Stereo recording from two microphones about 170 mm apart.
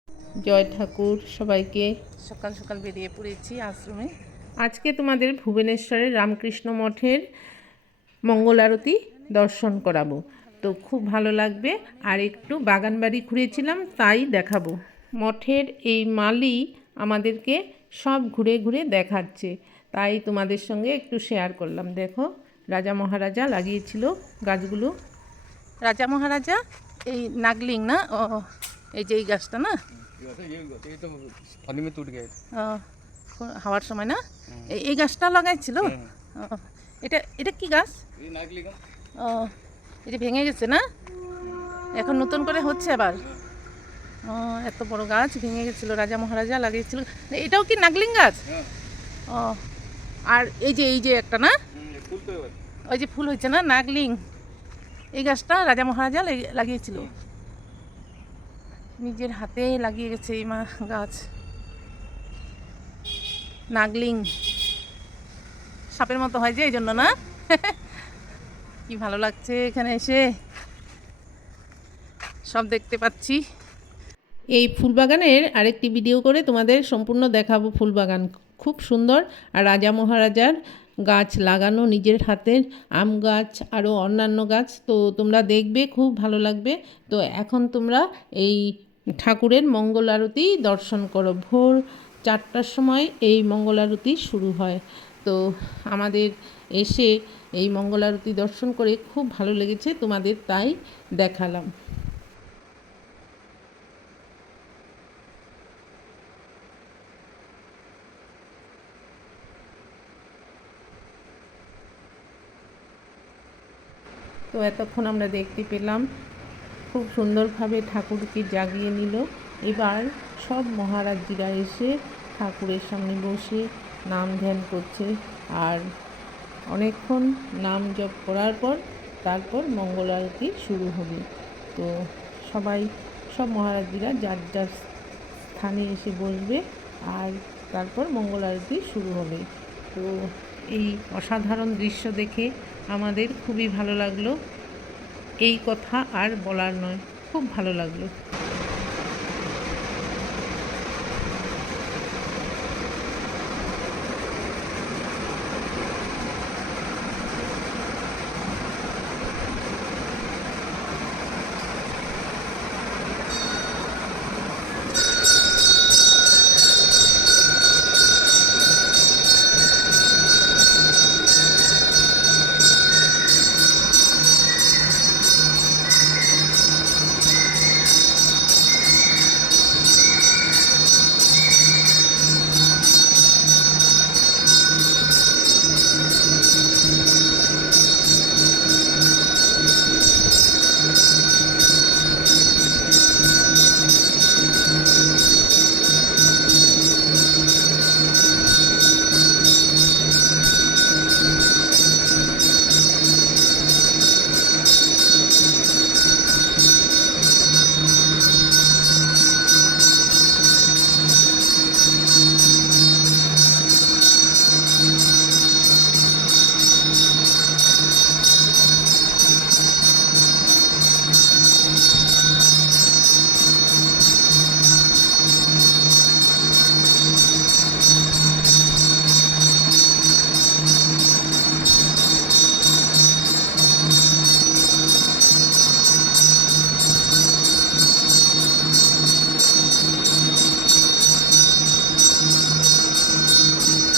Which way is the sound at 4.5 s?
15° left (ahead or behind).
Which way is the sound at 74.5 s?
50° left (ahead or behind).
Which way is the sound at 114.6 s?
15° right (ahead or behind).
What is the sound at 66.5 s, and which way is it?
Speech, 10° left (ahead or behind).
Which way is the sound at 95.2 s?
20° left (ahead or behind).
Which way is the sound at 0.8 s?
20° left (ahead or behind).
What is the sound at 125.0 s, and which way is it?
Speech, 25° right (ahead or behind).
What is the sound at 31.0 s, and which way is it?
Speech, 90° left.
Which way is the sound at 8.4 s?
30° left (ahead or behind).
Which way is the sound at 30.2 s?
70° left (ahead or behind).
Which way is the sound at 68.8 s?
Centre (ahead or behind).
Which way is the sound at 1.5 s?
25° right (ahead or behind).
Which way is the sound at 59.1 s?
5° left (ahead or behind).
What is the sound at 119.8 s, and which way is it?
Speech, 20° right (ahead or behind).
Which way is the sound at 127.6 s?
30° right (ahead or behind).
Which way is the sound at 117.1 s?
20° right (ahead or behind).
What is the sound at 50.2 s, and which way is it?
Speech, 15° right (ahead or behind).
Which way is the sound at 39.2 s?
10° left (ahead or behind).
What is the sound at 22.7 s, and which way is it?
Speech, 15° right (ahead or behind).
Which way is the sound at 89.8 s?
20° left (ahead or behind).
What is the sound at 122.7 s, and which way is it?
Speech, 10° left (ahead or behind).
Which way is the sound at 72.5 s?
5° left (ahead or behind).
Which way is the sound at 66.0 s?
10° left (ahead or behind).